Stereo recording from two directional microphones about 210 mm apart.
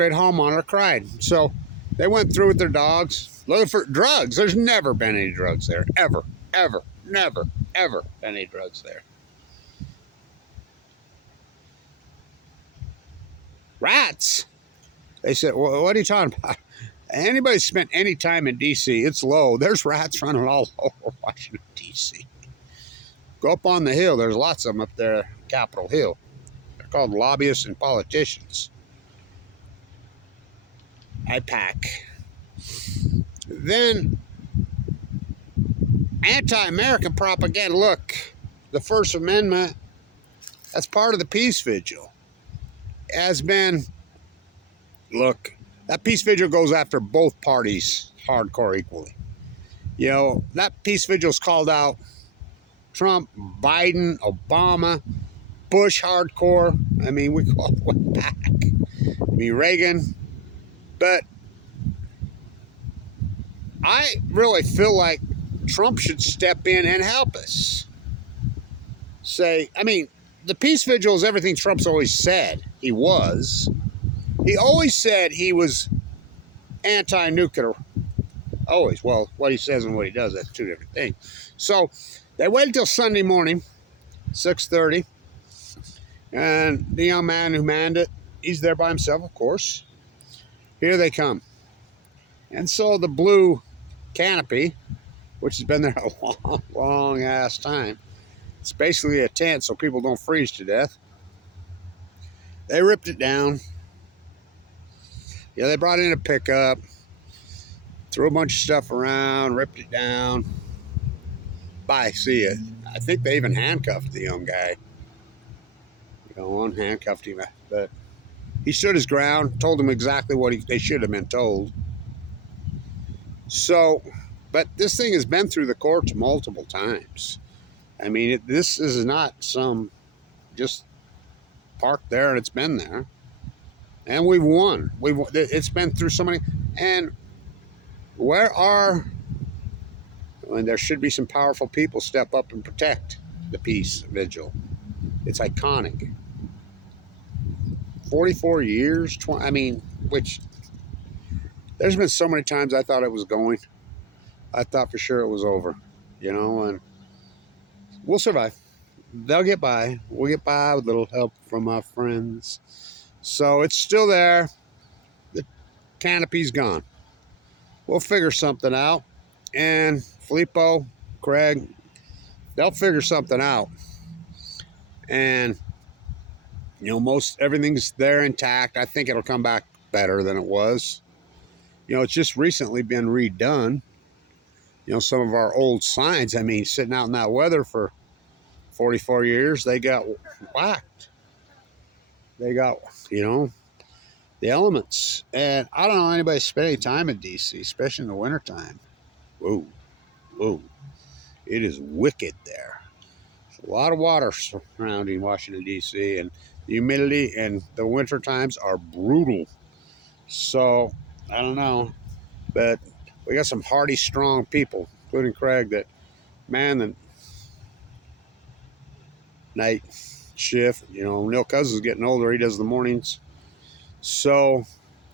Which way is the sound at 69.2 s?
55° right (ahead or behind).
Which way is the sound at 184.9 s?
45° right (ahead or behind).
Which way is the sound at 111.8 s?
50° right (ahead or behind).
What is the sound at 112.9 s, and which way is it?
Speech, 50° right (ahead or behind).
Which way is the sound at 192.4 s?
50° right (ahead or behind).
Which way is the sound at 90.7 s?
50° right (ahead or behind).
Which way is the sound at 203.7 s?
45° right (ahead or behind).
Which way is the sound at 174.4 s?
45° right (ahead or behind).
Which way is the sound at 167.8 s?
50° right (ahead or behind).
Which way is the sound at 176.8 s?
50° right (ahead or behind).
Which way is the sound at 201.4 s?
50° right (ahead or behind).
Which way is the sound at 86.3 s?
50° right (ahead or behind).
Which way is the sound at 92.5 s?
50° right (ahead or behind).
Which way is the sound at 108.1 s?
50° right (ahead or behind).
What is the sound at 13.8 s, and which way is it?
Speech, 50° right (ahead or behind).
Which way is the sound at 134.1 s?
55° right (ahead or behind).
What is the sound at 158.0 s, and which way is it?
Speech, 55° right (ahead or behind).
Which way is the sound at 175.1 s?
50° right (ahead or behind).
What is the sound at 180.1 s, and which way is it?
Speech, 50° right (ahead or behind).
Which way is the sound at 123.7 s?
55° right (ahead or behind).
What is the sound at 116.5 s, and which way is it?
Speech, 55° right (ahead or behind).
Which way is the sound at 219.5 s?
45° right (ahead or behind).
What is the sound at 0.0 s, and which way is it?
Speech, 50° right (ahead or behind).